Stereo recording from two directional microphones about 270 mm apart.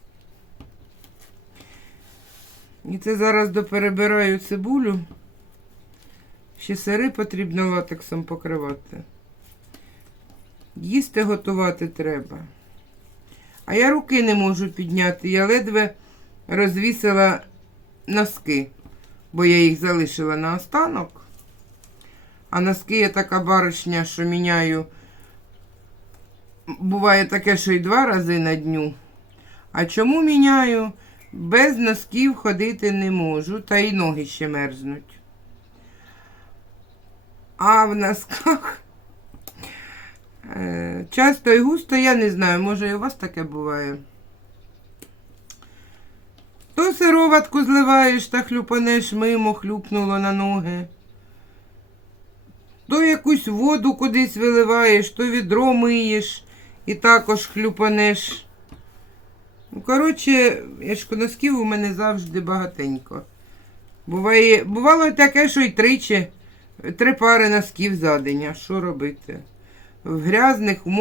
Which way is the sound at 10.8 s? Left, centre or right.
Centre.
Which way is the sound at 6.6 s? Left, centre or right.
Centre.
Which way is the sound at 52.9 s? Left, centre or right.
Centre.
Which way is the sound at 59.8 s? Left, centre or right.
Centre.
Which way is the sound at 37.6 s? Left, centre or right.
Centre.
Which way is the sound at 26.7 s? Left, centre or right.
Centre.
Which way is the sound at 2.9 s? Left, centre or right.
Centre.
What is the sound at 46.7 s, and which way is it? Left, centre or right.
Speech, centre.